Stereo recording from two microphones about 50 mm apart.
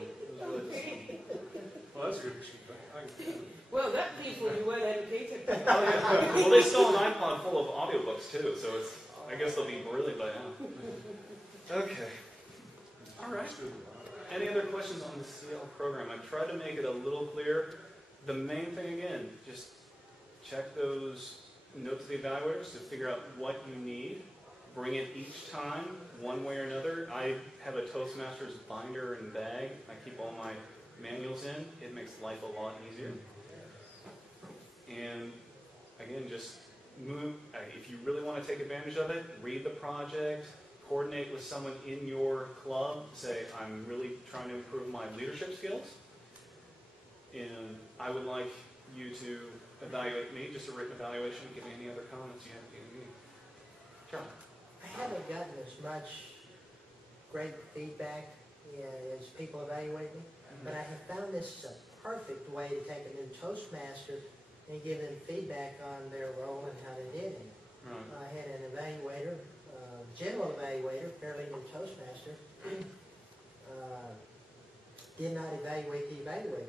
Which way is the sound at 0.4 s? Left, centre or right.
Centre.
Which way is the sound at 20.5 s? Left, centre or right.
Centre.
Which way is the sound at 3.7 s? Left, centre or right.
Right.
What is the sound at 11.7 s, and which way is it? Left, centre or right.
Speech, centre.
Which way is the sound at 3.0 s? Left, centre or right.
Centre.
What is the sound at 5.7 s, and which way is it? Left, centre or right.
Speech, centre.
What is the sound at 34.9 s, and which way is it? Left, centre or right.
Speech, centre.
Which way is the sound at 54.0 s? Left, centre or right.
Centre.